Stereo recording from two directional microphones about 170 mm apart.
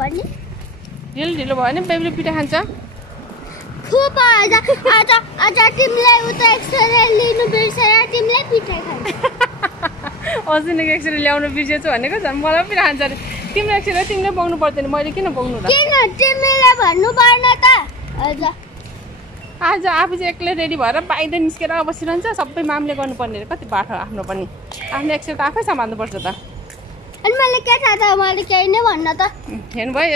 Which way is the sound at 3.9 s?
25° left (ahead or behind).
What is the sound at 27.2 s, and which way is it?
A child's voice, 20° left (ahead or behind).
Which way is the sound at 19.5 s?
5° right (ahead or behind).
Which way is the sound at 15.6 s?
25° left (ahead or behind).